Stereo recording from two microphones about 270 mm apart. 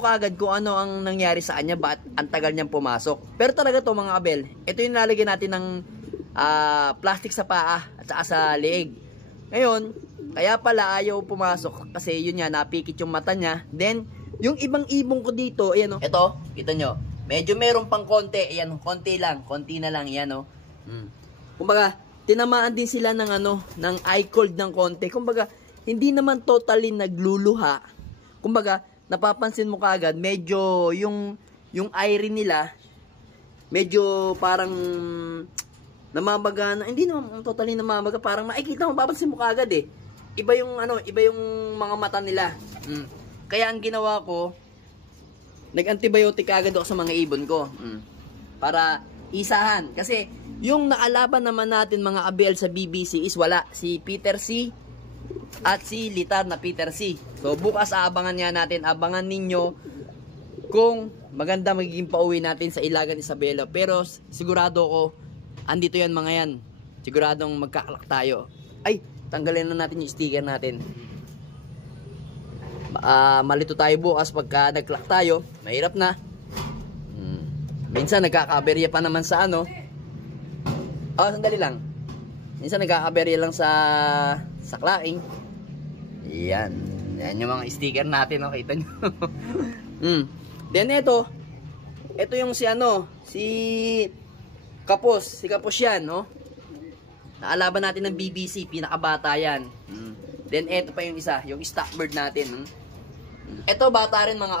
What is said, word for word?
agad kung ano ang nangyari sa kanya, ba't ang tagal niyang pumasok. Pero talaga to mga kabel, ito yung nilalagyan natin ng uh, plastic sa paa at saka sa leeg. Ngayon, kaya pala ayaw pumasok kasi yun nga, napikit yung mata niya. Then, yung ibang ibong ko dito, ayan o, ito, kita nyo, medyo meron pang konti, ayan o, konti lang, konti na lang, ayan o. Hmm. Kumbaga, tinamaan din sila ng ano, ng eye cold ng konti. Kumbaga, hindi naman totally nagluluha. Kumbaga, napapansin mo kaagad, medyo yung yung eye nila medyo parang namamaga na, hindi naman totally namamaga, parang makikita mo, papansin mo kaagad eh. Iba yung ano, iba yung mga mata nila. Mm. Kaya ang ginawa ko, nag-antibiotic kaagad ako sa mga ibon ko. Mm. Para isahan. Kasi yung naalaban naman natin mga abel sa B B C is wala. Si Peter C at si Litar na Peter C. So bukas aabangan nga natin, abangan ninyo kung maganda magiging pauwi natin sa Ilagan Isabela. Pero sigurado ko, andito yan mga yan. Siguradong magkakalak tayo. Ay, tanggalin na natin yung sticker natin. Uh, malito tayo bukas pagka nag-clock tayo. Mahirap na. Hmm. Minsan nagkakaberya pa naman sa ano. Oh, sandali lang. Minsan nagkakaberya lang sa sa clacking. Yan. Yan yung mga sticker natin, no? Kita nyo. hmm. Then ito, ito yung si ano, si Kapos, si Kapos yan, no? Naalaban natin ng B B C, pinakabata yan. Hmm. Then ito pa yung isa, yung stock bird natin. Hmm. Ito bata rin mga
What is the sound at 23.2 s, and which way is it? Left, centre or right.
Speech, left.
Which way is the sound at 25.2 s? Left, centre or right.
Centre.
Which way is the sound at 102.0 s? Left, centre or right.
Centre.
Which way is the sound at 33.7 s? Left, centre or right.
Centre.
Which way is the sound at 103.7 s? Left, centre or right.
Centre.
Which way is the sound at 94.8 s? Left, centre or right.
Left.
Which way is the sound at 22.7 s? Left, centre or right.
Centre.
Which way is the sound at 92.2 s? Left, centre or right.
Left.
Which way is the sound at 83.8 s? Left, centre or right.
Centre.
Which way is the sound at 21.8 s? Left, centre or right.
Centre.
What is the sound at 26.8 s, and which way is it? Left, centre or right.
A woman's voice, centre.